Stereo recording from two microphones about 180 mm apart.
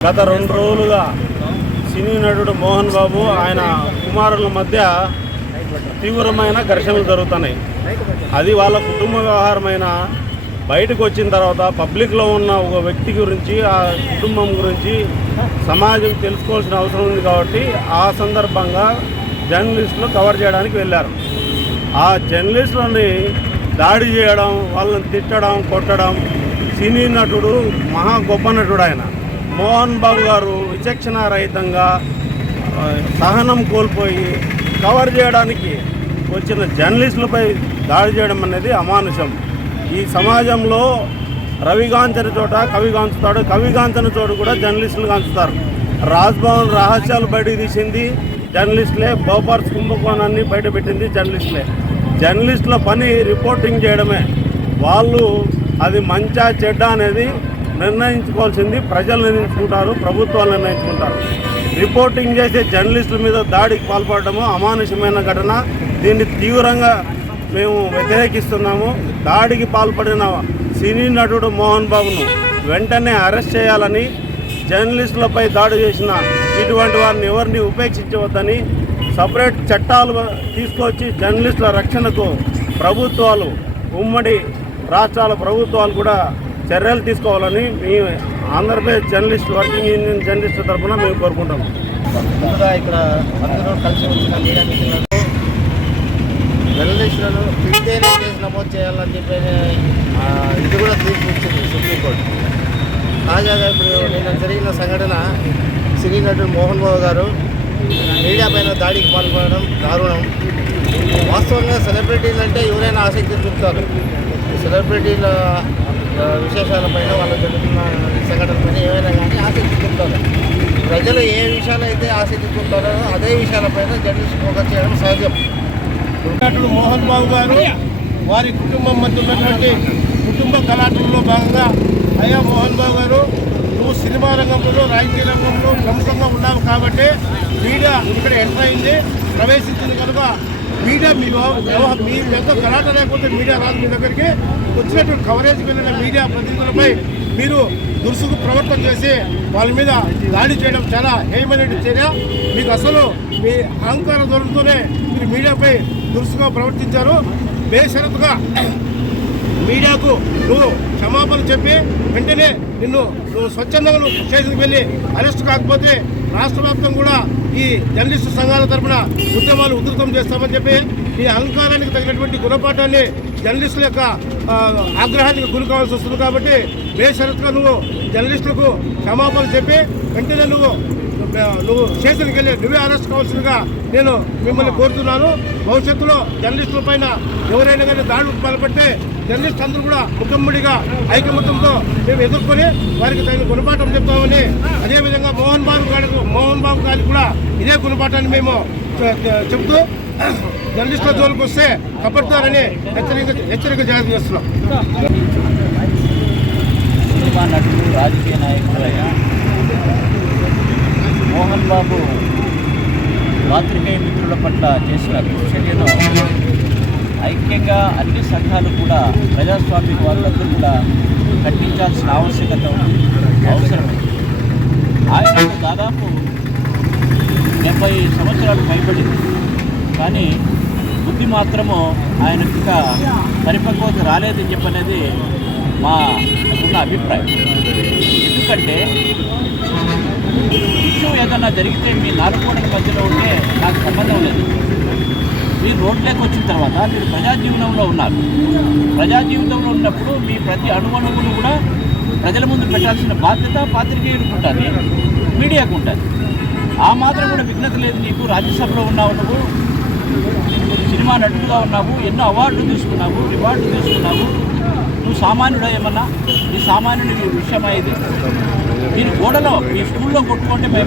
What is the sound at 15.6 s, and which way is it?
Speech, 10° right (ahead or behind).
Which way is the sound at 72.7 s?
10° right (ahead or behind).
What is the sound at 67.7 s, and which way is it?
Speech, 15° right (ahead or behind).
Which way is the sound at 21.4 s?
15° right (ahead or behind).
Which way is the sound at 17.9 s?
15° right (ahead or behind).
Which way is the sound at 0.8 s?
10° right (ahead or behind).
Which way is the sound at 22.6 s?
15° right (ahead or behind).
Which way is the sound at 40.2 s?
15° right (ahead or behind).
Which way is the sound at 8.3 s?
10° right (ahead or behind).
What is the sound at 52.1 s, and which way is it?
A man's voice, 15° right (ahead or behind).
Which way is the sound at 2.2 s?
5° right (ahead or behind).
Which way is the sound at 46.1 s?
15° right (ahead or behind).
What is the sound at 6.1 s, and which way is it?
Speech, 10° right (ahead or behind).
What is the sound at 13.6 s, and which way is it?
Speech, 10° right (ahead or behind).